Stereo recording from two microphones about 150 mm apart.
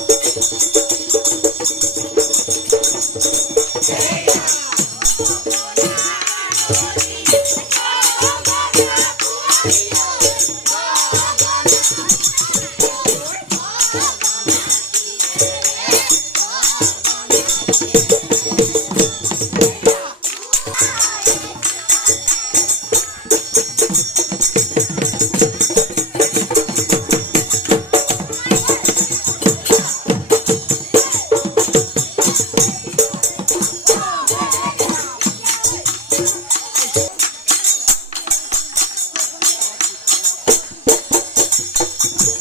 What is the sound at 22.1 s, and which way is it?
Music, 55° right (ahead or behind).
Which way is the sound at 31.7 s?
40° right (ahead or behind).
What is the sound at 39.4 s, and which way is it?
Music, 50° right (ahead or behind).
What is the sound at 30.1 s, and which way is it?
Music, 40° right (ahead or behind).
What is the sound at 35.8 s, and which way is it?
Music, 45° right (ahead or behind).